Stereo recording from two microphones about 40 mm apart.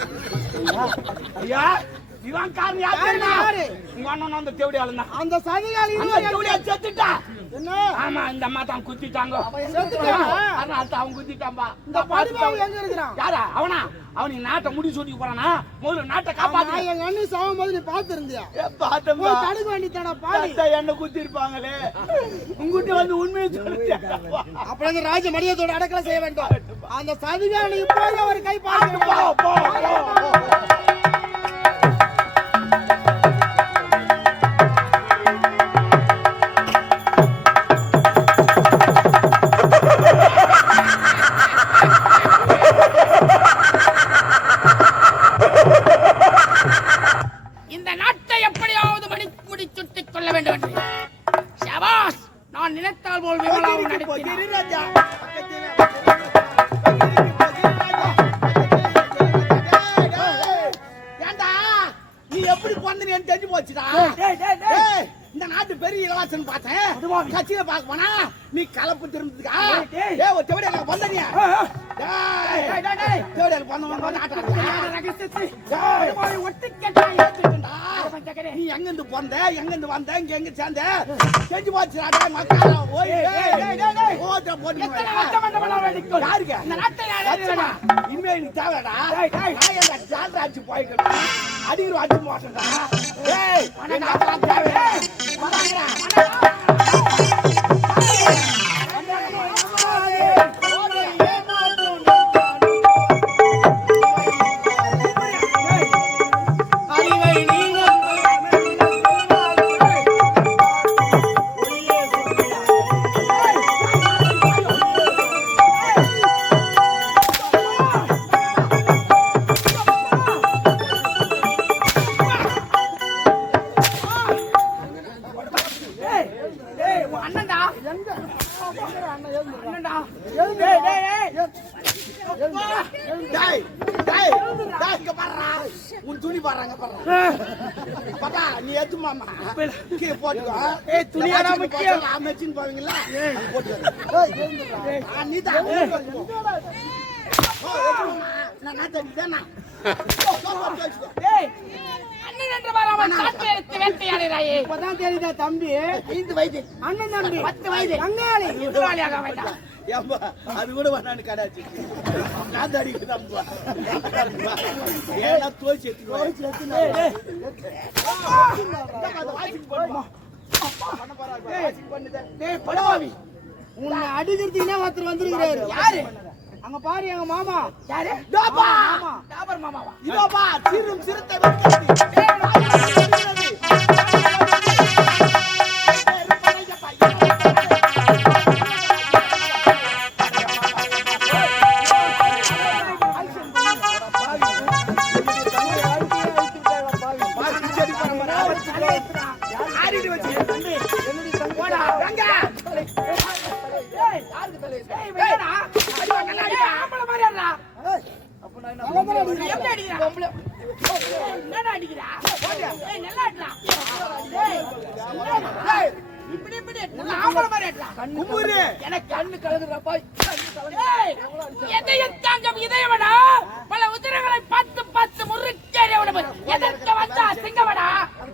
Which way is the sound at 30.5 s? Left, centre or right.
Right.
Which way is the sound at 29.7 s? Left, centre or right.
Centre.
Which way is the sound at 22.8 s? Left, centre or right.
Centre.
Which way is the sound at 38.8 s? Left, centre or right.
Centre.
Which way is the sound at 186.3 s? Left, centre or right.
Centre.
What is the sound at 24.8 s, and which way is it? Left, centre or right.
A man's voice, centre.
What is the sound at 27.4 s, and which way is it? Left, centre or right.
A man's voice, centre.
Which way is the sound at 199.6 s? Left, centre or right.
Centre.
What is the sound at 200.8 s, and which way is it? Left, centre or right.
Music, centre.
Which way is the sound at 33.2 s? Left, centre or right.
Right.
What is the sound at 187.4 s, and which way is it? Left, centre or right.
Music, centre.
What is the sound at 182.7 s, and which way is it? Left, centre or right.
Music, centre.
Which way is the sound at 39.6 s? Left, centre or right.
Centre.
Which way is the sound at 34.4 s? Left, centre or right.
Centre.